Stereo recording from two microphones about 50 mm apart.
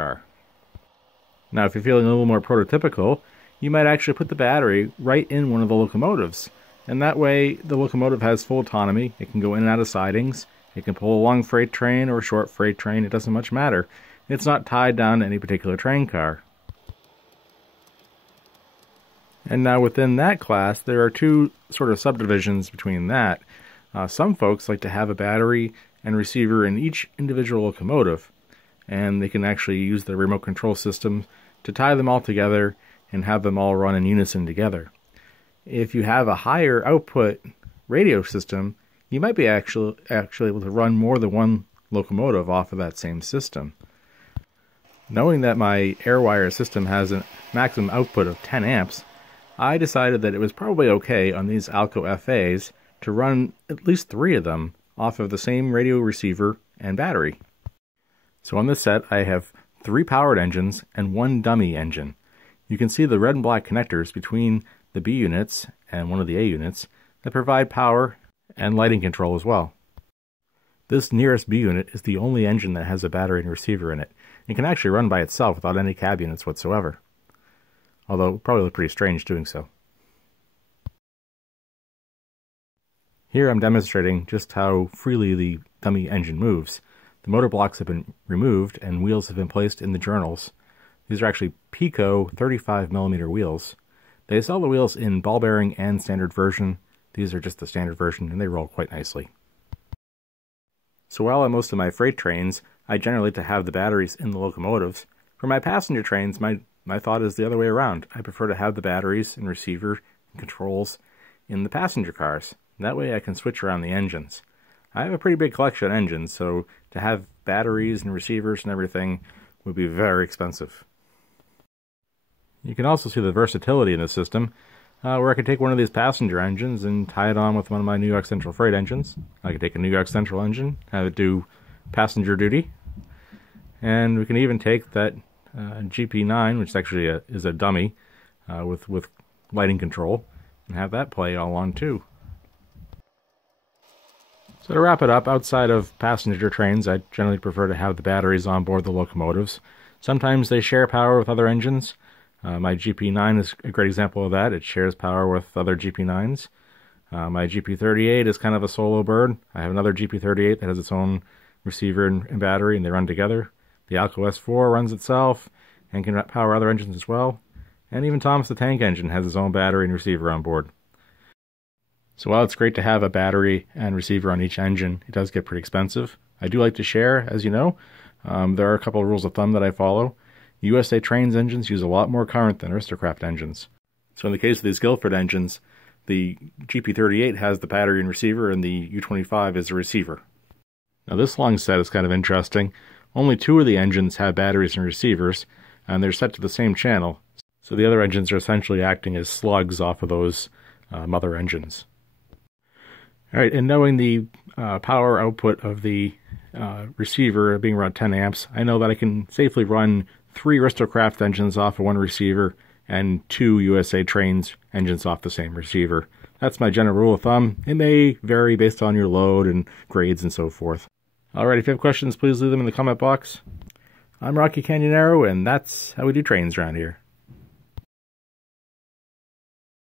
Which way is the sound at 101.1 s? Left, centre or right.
Left.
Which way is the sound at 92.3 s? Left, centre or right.
Left.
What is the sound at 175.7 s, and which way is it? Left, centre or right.
Speech, left.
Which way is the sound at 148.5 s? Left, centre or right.
Centre.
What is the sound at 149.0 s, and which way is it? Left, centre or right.
Speech, left.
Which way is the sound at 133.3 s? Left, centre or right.
Centre.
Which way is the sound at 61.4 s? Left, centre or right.
Left.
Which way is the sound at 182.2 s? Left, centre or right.
Left.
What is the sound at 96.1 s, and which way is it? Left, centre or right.
Speech, left.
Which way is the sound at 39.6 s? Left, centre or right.
Centre.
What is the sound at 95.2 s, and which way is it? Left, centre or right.
Speech, left.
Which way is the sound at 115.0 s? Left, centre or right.
Left.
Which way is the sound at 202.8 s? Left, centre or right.
Left.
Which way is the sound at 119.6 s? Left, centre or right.
Left.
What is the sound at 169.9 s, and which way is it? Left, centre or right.
Speech, left.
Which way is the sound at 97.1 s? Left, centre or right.
Left.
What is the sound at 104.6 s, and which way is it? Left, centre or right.
Speech, left.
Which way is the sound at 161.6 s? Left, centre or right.
Left.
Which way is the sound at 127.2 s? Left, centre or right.
Left.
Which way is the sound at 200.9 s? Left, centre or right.
Left.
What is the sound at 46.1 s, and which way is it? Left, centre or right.
Speech, left.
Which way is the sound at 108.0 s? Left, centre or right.
Left.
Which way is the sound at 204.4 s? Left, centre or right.
Left.